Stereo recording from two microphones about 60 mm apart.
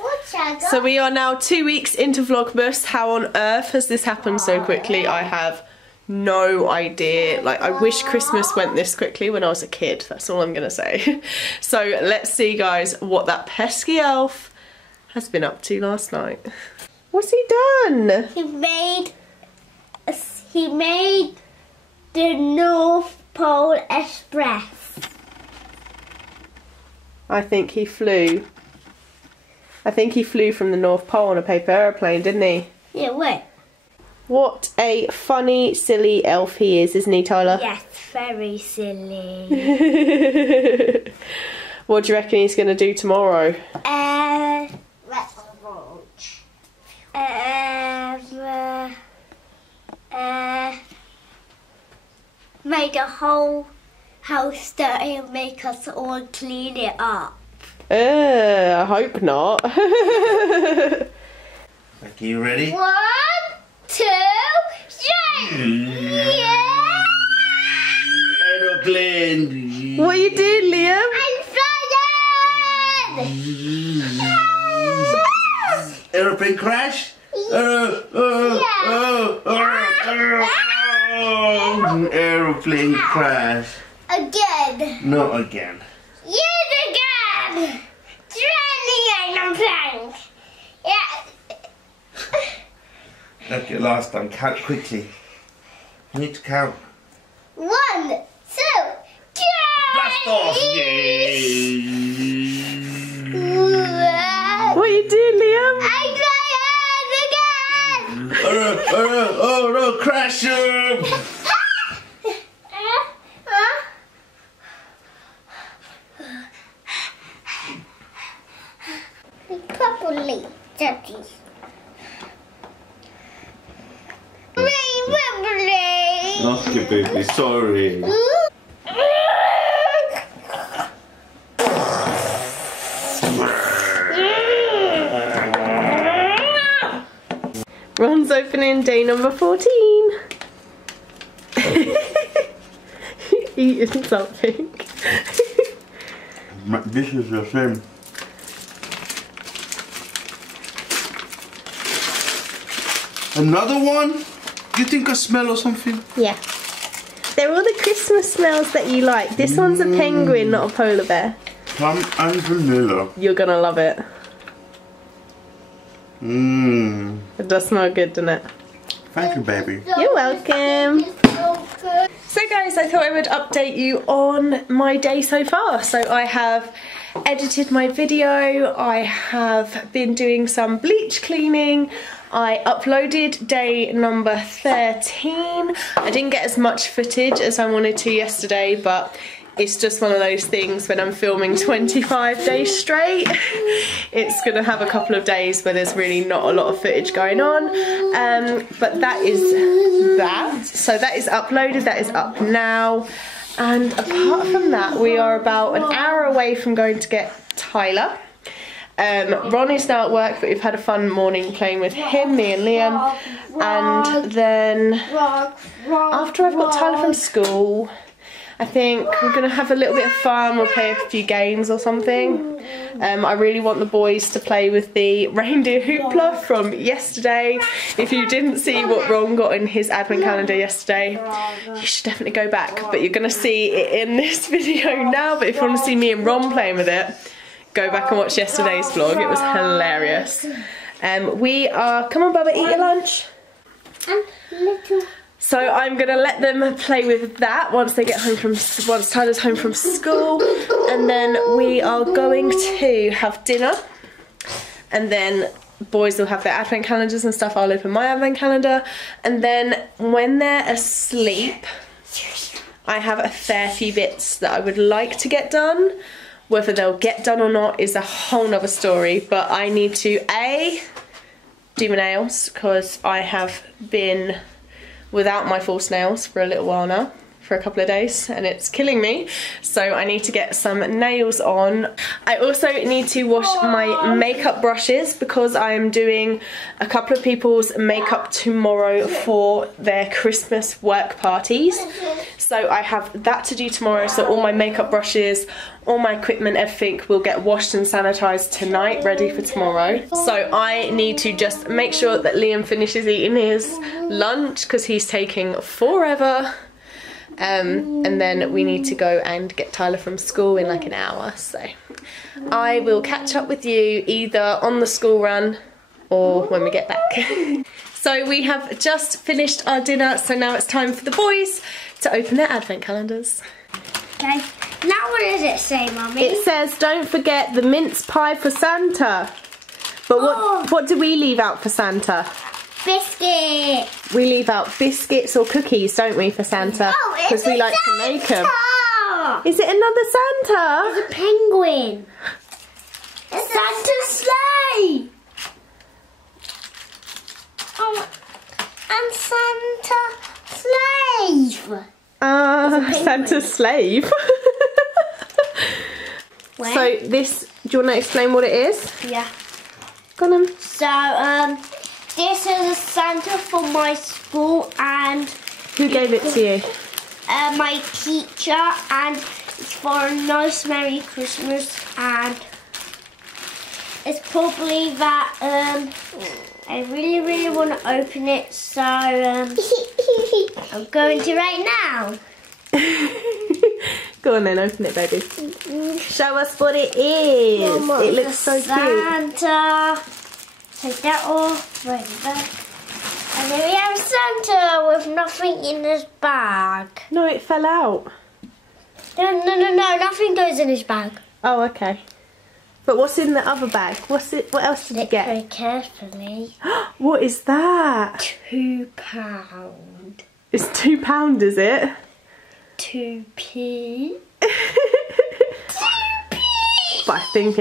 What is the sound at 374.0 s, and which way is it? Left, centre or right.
A child's voice, centre.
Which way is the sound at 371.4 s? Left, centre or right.
Right.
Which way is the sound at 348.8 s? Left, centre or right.
Centre.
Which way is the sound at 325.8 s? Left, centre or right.
Right.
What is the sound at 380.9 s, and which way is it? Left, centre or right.
A child's voice, centre.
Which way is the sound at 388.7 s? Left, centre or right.
Right.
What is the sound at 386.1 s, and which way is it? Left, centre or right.
Speech, right.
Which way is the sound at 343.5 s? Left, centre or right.
Right.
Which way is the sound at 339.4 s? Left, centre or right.
Right.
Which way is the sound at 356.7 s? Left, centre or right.
Right.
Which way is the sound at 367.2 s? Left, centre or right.
Centre.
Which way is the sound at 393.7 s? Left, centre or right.
Right.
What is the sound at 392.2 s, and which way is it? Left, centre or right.
Speech, right.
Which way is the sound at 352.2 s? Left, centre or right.
Centre.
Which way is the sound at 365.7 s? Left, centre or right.
Right.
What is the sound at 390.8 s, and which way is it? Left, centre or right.
Speech, right.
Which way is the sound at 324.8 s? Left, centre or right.
Centre.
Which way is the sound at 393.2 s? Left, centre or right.
Right.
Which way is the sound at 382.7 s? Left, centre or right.
Right.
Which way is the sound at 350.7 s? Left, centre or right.
Centre.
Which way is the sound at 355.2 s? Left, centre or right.
Centre.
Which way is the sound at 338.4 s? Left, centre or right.
Centre.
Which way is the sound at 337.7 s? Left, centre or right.
Centre.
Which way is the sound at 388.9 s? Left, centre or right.
Centre.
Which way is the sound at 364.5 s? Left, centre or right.
Centre.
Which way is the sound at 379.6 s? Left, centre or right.
Right.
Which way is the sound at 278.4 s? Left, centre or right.
Centre.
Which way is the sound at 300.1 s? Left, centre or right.
Centre.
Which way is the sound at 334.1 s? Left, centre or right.
Right.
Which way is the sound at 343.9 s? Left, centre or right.
Right.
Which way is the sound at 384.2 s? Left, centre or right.
Right.